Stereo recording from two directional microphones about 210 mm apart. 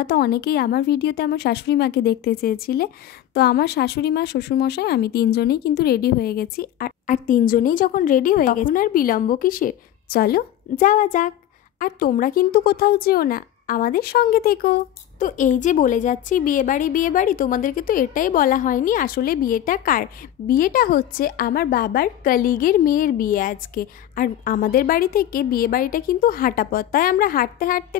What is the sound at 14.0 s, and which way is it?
Speech, 45° left (ahead or behind).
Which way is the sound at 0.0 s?
50° left (ahead or behind).